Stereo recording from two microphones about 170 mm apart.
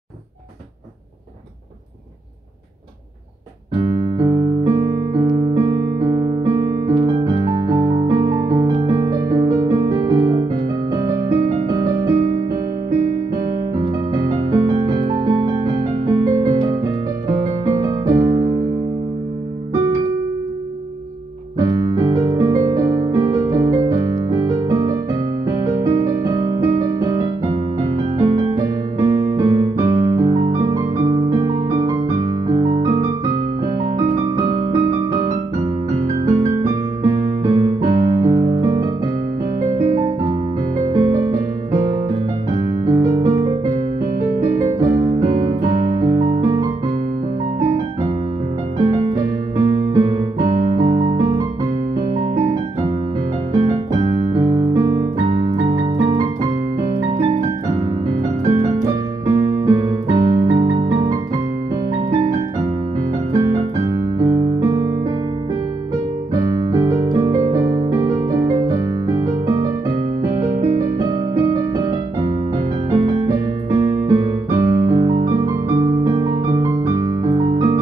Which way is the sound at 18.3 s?
35° right (ahead or behind).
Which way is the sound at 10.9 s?
20° right (ahead or behind).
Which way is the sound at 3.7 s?
35° right (ahead or behind).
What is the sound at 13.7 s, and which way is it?
Music, 20° right (ahead or behind).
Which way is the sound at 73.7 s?
15° right (ahead or behind).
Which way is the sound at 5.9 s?
15° right (ahead or behind).